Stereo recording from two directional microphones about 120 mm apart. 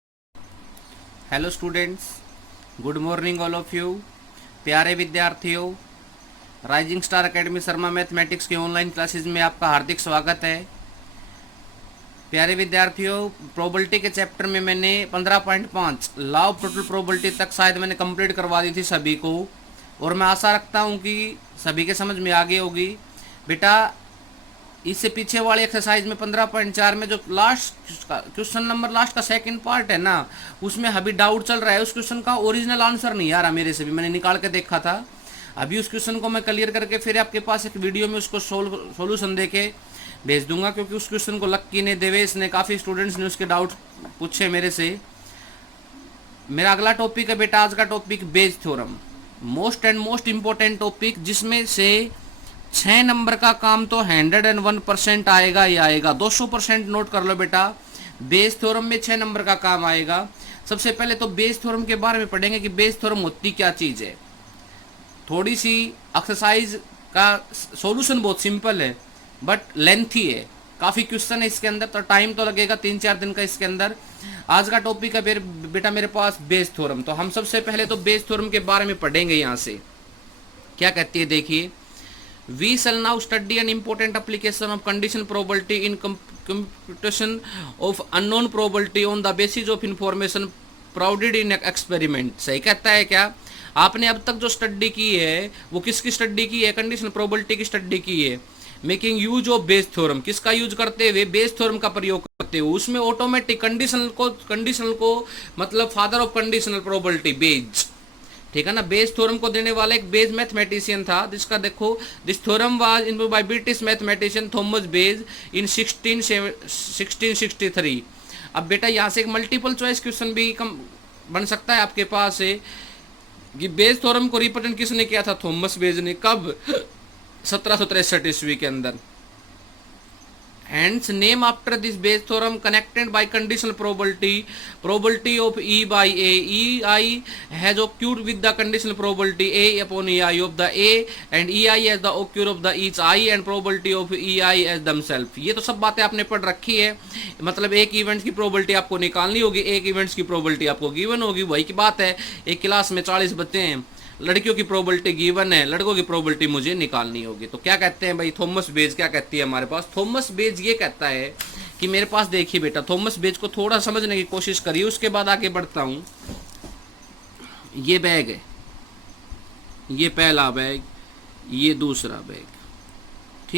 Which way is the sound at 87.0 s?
10° right (ahead or behind).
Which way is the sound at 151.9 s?
5° right (ahead or behind).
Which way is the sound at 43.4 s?
20° right (ahead or behind).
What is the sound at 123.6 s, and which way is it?
A man's voice, 10° right (ahead or behind).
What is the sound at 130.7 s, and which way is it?
Speech, 10° right (ahead or behind).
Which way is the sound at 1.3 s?
15° right (ahead or behind).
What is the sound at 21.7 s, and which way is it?
A man's voice, 20° right (ahead or behind).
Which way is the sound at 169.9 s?
20° right (ahead or behind).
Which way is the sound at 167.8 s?
20° right (ahead or behind).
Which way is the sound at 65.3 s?
25° right (ahead or behind).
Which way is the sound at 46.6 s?
20° right (ahead or behind).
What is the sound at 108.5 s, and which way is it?
A man's voice, 10° right (ahead or behind).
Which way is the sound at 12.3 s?
25° right (ahead or behind).